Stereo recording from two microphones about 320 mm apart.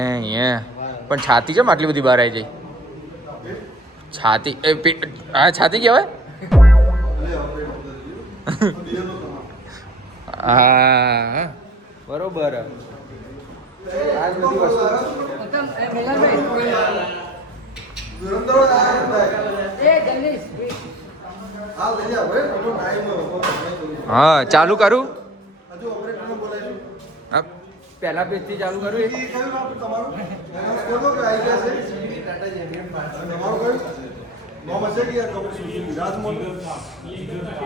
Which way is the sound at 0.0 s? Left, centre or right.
Centre.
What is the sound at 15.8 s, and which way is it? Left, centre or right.
Speech, right.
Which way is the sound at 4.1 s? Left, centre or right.
Centre.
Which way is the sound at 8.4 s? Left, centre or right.
Centre.